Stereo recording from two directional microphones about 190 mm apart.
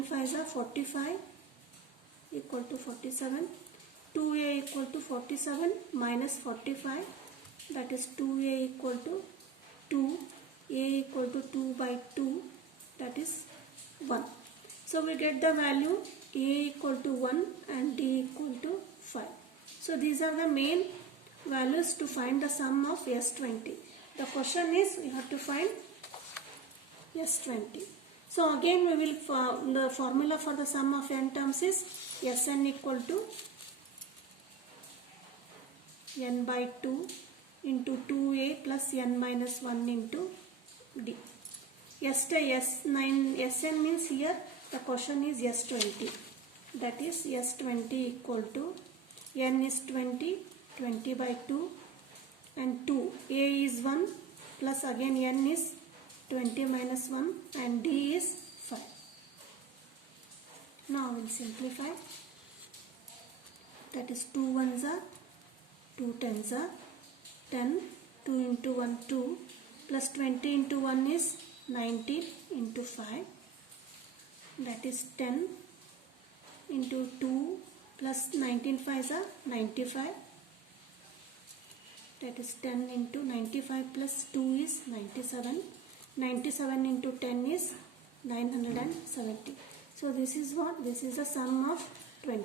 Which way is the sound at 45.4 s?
35° left (ahead or behind).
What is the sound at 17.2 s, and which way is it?
A woman's voice, 35° left (ahead or behind).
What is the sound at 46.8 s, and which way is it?
A woman's voice, 30° left (ahead or behind).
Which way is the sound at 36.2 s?
40° left (ahead or behind).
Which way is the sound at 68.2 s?
40° left (ahead or behind).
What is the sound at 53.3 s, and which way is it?
A woman's voice, 35° left (ahead or behind).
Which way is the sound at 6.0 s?
40° left (ahead or behind).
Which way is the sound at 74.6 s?
40° left (ahead or behind).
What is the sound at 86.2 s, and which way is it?
A woman's voice, 35° left (ahead or behind).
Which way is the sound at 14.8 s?
40° left (ahead or behind).